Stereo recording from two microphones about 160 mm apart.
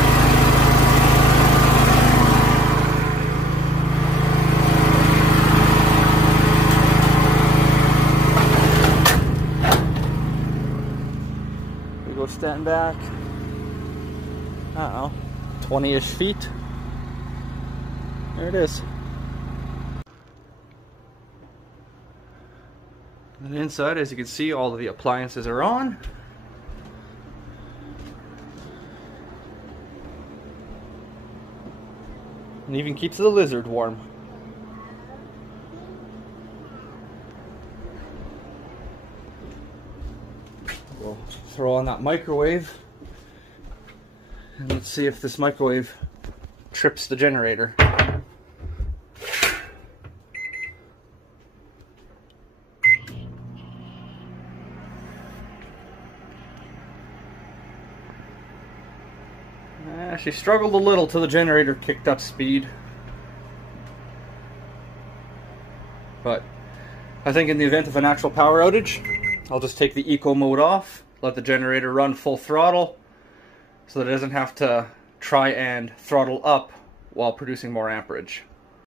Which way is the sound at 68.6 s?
70° left (ahead or behind).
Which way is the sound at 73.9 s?
5° left (ahead or behind).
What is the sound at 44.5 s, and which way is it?
Speech, 25° left (ahead or behind).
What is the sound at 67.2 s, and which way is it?
Speech, 5° left (ahead or behind).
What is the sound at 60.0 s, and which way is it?
Speech, 5° left (ahead or behind).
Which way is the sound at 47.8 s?
60° left (ahead or behind).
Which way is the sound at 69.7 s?
20° left (ahead or behind).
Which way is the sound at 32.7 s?
10° left (ahead or behind).